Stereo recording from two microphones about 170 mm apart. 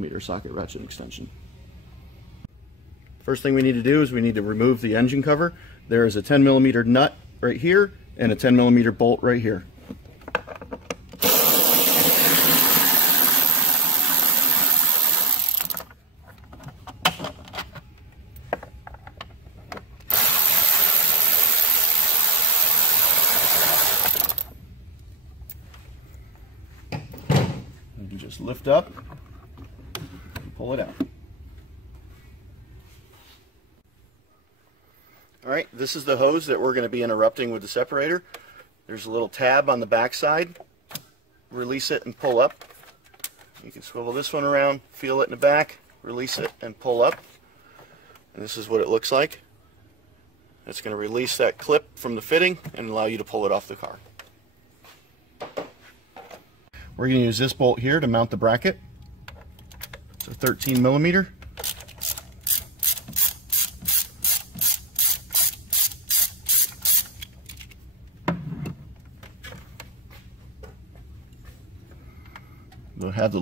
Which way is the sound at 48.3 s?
55° right (ahead or behind).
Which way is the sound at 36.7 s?
55° right (ahead or behind).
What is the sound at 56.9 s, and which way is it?
Speech, 60° right (ahead or behind).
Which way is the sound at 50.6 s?
45° right (ahead or behind).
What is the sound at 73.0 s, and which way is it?
Tick-tock, 65° right (ahead or behind).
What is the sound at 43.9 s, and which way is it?
Speech, 60° right (ahead or behind).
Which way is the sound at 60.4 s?
60° right (ahead or behind).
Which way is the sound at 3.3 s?
55° left (ahead or behind).